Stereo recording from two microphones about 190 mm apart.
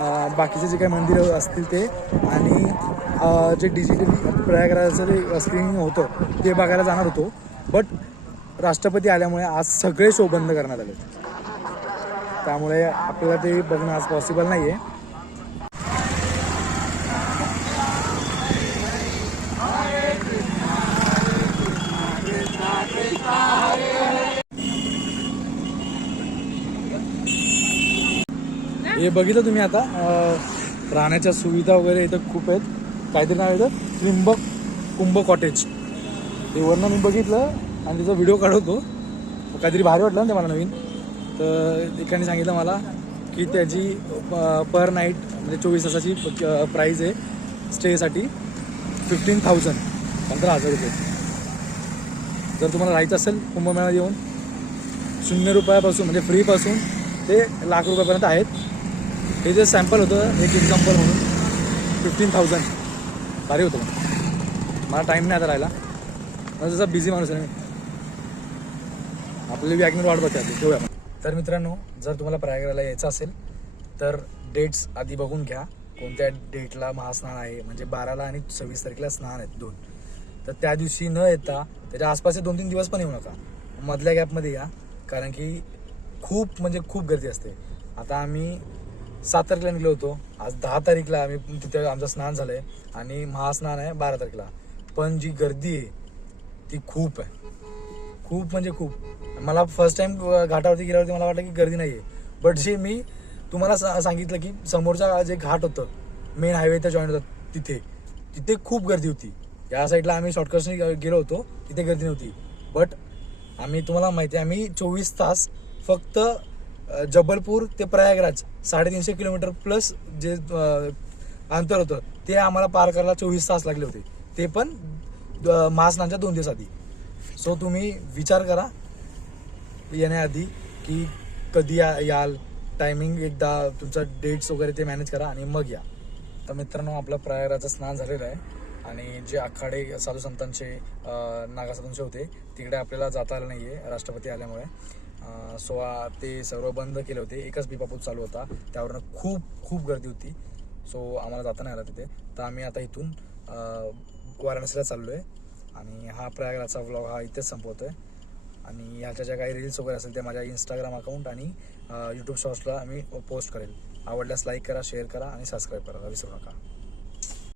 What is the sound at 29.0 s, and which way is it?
Speech, 30° left (ahead or behind).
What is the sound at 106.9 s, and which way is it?
Speech, 25° left (ahead or behind).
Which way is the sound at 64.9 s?
20° left (ahead or behind).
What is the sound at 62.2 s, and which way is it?
Speech, 25° left (ahead or behind).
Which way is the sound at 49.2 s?
25° left (ahead or behind).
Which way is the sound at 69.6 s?
20° left (ahead or behind).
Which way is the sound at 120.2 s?
25° left (ahead or behind).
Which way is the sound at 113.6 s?
20° left (ahead or behind).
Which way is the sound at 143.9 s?
15° left (ahead or behind).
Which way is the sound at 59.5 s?
25° left (ahead or behind).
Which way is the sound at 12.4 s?
10° left (ahead or behind).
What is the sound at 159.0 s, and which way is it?
Speech, 10° left (ahead or behind).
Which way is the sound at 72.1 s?
15° left (ahead or behind).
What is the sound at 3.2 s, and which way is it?
Speech, 15° left (ahead or behind).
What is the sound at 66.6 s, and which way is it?
Speech, 25° left (ahead or behind).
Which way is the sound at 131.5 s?
25° left (ahead or behind).